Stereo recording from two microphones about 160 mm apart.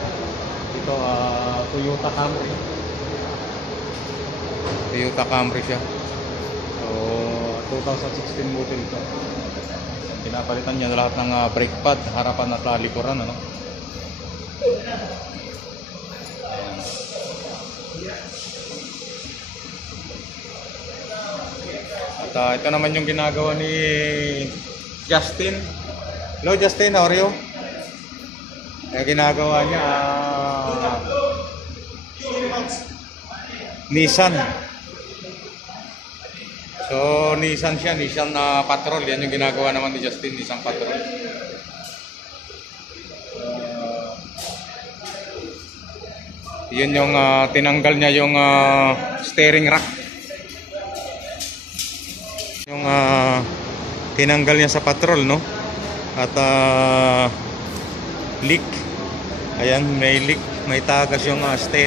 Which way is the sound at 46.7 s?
10° left (ahead or behind).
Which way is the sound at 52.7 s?
10° left (ahead or behind).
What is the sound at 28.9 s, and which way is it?
Speech, 20° left (ahead or behind).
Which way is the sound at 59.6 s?
10° left (ahead or behind).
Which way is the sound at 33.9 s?
10° left (ahead or behind).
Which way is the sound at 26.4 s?
20° left (ahead or behind).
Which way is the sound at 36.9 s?
15° left (ahead or behind).